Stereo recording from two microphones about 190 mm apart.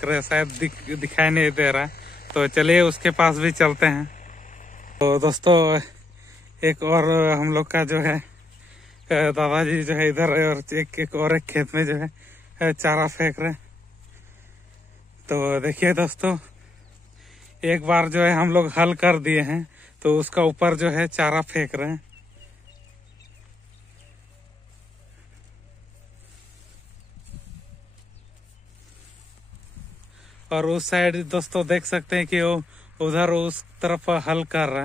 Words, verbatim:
शायद दिख, दिखाई नहीं दे रहा, तो चलिए उसके पास भी चलते हैं। तो दोस्तों एक और हम लोग का जो है दादाजी जो है इधर और एक, एक और एक खेत में जो है चारा फेंक रहे। तो देखिए दोस्तों, एक बार जो है हम लोग हल कर दिए हैं तो उसका ऊपर जो है चारा फेंक रहे हैं। और उस साइड दोस्तों देख सकते हैं कि वो उधर उस तरफ हल कर रहा है।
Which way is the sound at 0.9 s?
5° right (ahead or behind).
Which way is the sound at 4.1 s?
40° left (ahead or behind).